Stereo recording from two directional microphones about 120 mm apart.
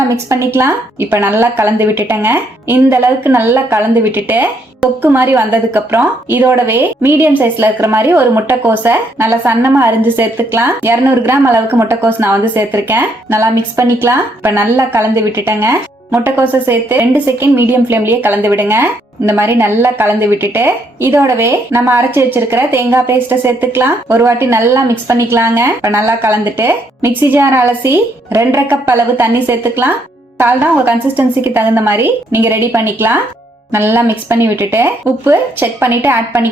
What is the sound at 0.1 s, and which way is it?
A woman's voice, 25° right (ahead or behind).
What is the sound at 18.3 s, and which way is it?
A woman's voice, 15° right (ahead or behind).